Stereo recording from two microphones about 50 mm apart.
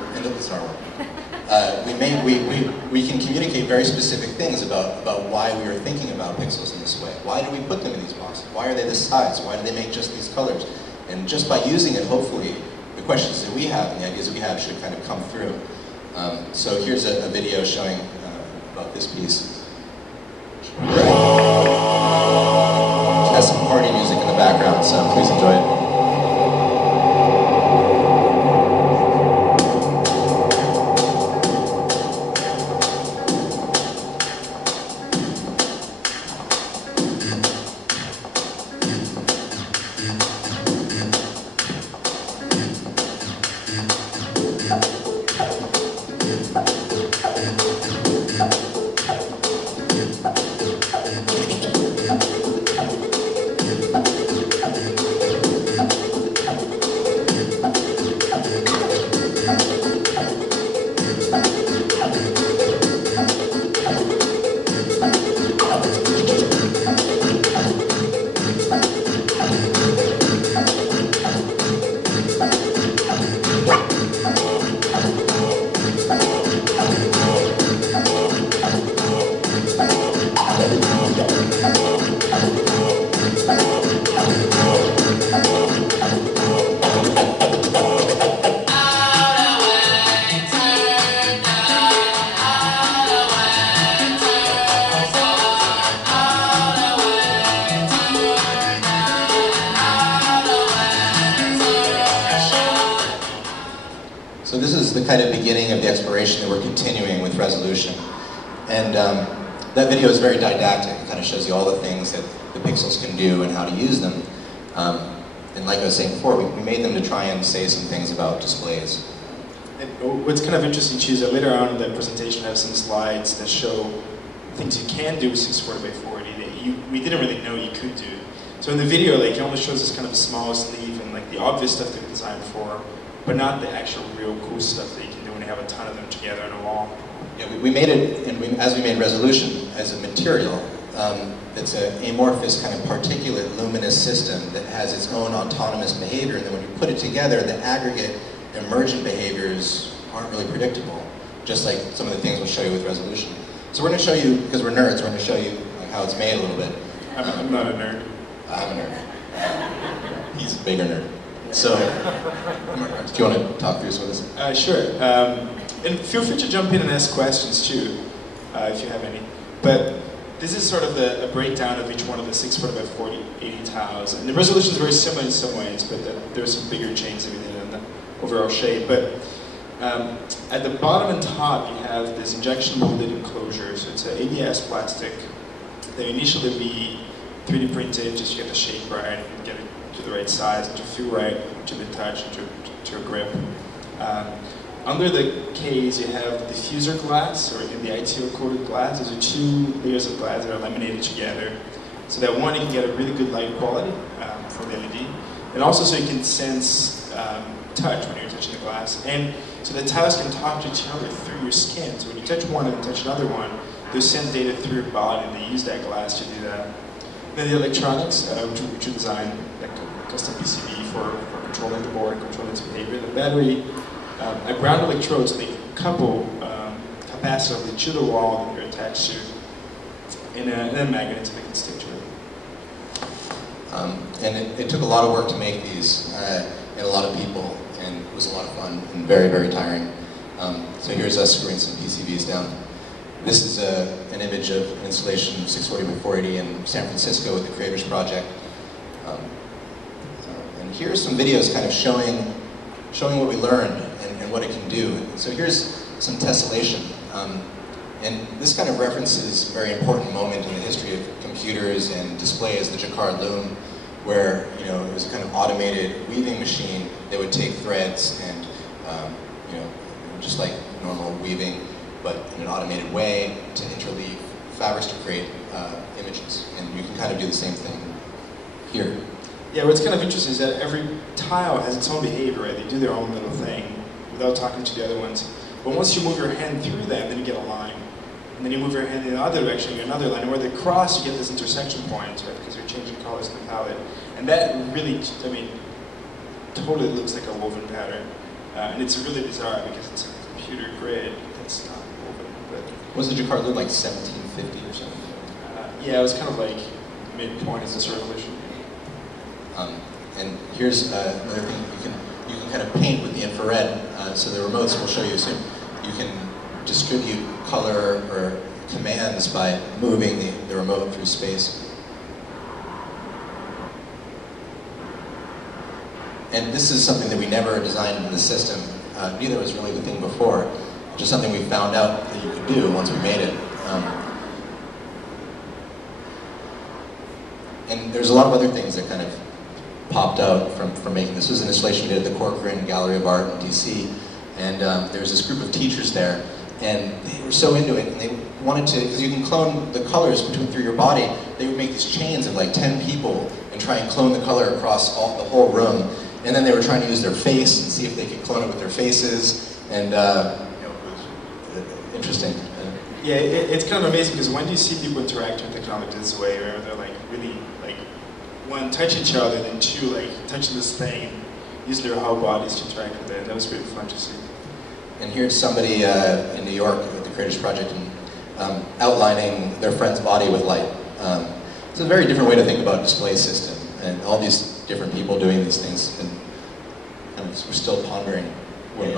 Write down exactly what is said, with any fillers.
into the Tsar world. Uh, we, may, we, we, we can communicate very specific things about, about why we are thinking about pixels in this way. Why do we put them in these boxes? Why are they this size? Why do they make just these colors? And just by using it, hopefully, the questions that we have and the ideas that we have should kind of come through. Um, so here's a, a video showing uh, about this piece. It has some party music in the background, so please enjoy it. So this is the kind of beginning of the exploration that we're continuing with resolution. And um, that video is very didactic. It kind of shows you all the things that the pixels can do and how to use them. Um, and like I was saying before, we, we made them to try and say some things about displays. And what's kind of interesting too is that later on in the presentation I have some slides that show things you can do with six forty by forty that you, we didn't really know you could do. So in the video, like, it only shows this kind of a small sleeve and like the obvious stuff that we designed for, but not the actual real cool stuff that you can do when you have a ton of them together on a wall. Yeah, we, we made it, and we, as we made resolution as a material, um, it's an amorphous kind of particulate luminous system that has its own autonomous behavior, and then when you put it together, the aggregate emergent behaviors aren't really predictable, just like some of the things we'll show you with resolution. So we're going to show you, because we're nerds, we're going to show you like, how it's made a little bit. I'm, um, I'm not a nerd. I'm a nerd. He's a bigger nerd. So, do you want to talk through some of this? Uh, sure. Um, and feel free to jump in and ask questions too, uh, if you have any. But this is sort of the, a breakdown of each one of the six forty by forty, eighty tiles. And the resolution is very similar in some ways, but the, there's some bigger changes that we did in the overall shape. But um, at the bottom and top, you have this injection molded enclosure. So it's an A B S plastic that initially we three D printed just to get the shape right and get it to the right size, and to feel right, to the touch, and to, to your grip. Um, under the case, you have diffuser glass, or in the I T O coated glass. Those are two layers of glass that are laminated together. So that one, you can get a really good light quality um, from the L E D, and also so you can sense um, touch when you're touching the glass, and so the tiles can talk to each other through your skin. So when you touch one and touch another one, they'll send data through your body, and they use that glass to do that. Then the electronics, uh, which, which are designed like a custom P C B for, for controlling the board, controlling its behavior. The battery, um, a ground electrode, so they couple um, capacitively to the wall that you're attached to, and, uh, and then magnets so they can stick to it. Um, and it, it took a lot of work to make these, uh, and a lot of people, and it was a lot of fun and very, very tiring. Um, so here's us screwing some P C Bs down. This is a, an image of an installation of six forty by four eighty in San Francisco with the Creators Project. Um, uh, and here's some videos kind of showing, showing what we learned and, and what it can do. And so here's some tessellation. Um, and this kind of references a very important moment in the history of computers and displays, the Jacquard loom, where you know it was a kind of automated weaving machine that would take threads and um, you know just like normal weaving, but in an automated way to interleave fabrics to create uh, images. And you can kind of do the same thing here. Yeah, what's kind of interesting is that every tile has its own behavior, right? They do their own little thing without talking to the other ones. But once you move your hand through them, then you get a line. And then you move your hand in the other direction, you get another line. And where they cross, you get this intersection point, right? Because you're changing colors in the palette. And that really, I mean, totally looks like a woven pattern. Uh, and it's really bizarre because it's a computer grid that's not woven. But was the Jacquard loom like seventeen fifty or something? Uh, yeah, it was kind of like midpoint is this revolution. Um, and here's uh, another thing you can you can kind of paint with the infrared. Uh, so the remotes will show you soon. You can distribute color or commands by moving the, the remote through space. And this is something that we never designed in the system. Uh, neither was really the thing before. Just something we found out that you could do once we made it. Um, and there's a lot of other things that kind of popped out from, from making this. This was an installation we did at the Corcoran Gallery of Art in D C. And um, there was this group of teachers there, and they were so into it, and they wanted to, because you can clone the colors between through your body, they would make these chains of like ten people and try and clone the color across all, the whole room. And then they were trying to use their face and see if they could clone it with their faces, and uh, you know, it was interesting. Yeah, it, it's kind of amazing because when do you see people interact with technology this way, where they're like really like one touch each other, then two like touching this thing, using their whole bodies to interact with it. That was pretty fun to see. And here's somebody uh, in New York with the Creators Project and um, outlining their friend's body with light. Um, it's a very different way to think about a display system, and all these different people doing these things, and, and we're still pondering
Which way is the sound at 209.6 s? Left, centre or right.
Left.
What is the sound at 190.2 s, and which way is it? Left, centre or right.
A man's voice, left.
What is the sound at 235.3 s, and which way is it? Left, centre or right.
A man's voice, left.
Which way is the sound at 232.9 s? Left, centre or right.
Left.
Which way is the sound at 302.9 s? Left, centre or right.
Left.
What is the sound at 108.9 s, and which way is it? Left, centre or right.
A woman's voice, left.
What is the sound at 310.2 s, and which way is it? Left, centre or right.
A man's voice, left.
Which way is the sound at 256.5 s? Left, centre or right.
Left.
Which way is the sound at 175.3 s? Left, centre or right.
Right.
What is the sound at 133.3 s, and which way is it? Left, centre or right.
A man's voice, left.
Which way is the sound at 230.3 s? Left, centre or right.
Left.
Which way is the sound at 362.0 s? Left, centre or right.
Left.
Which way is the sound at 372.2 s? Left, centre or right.
Left.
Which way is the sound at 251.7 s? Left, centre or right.
Left.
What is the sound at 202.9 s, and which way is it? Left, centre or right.
A man's voice, left.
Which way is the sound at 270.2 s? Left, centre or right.
Left.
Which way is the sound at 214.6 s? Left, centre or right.
Left.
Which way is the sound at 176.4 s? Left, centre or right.
Left.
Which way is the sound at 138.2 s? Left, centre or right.
Left.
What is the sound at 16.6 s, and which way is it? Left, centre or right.
A man's voice, left.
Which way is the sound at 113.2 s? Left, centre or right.
Left.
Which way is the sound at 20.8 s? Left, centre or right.
Left.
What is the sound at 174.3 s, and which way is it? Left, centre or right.
A man's voice, left.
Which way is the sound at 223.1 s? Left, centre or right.
Left.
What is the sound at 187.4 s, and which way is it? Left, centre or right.
A man's voice, left.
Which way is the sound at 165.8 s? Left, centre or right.
Left.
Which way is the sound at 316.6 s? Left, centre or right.
Left.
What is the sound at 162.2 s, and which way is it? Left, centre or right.
Speech, right.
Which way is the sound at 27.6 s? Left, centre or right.
Left.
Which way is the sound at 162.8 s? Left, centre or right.
Left.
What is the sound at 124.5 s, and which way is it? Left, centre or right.
A man's voice, left.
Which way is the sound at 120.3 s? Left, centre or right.
Left.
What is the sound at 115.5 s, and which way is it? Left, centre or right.
A man's voice, left.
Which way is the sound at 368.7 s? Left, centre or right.
Left.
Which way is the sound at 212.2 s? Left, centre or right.
Left.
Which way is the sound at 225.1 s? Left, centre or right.
Left.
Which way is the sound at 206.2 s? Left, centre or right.
Left.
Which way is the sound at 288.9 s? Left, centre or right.
Left.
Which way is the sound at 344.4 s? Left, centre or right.
Left.